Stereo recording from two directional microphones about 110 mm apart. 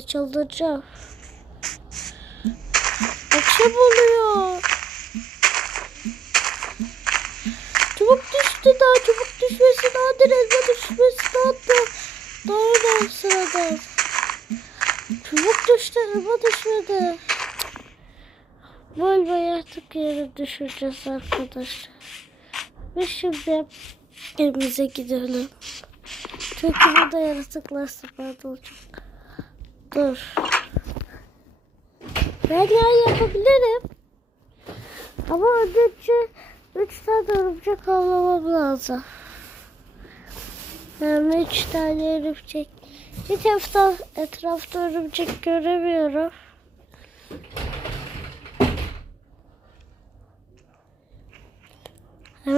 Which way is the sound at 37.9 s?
15° right (ahead or behind).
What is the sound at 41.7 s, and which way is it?
Speech, 15° left (ahead or behind).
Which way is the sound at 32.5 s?
30° left (ahead or behind).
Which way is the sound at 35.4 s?
20° left (ahead or behind).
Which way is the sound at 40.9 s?
15° right (ahead or behind).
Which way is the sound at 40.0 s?
20° right (ahead or behind).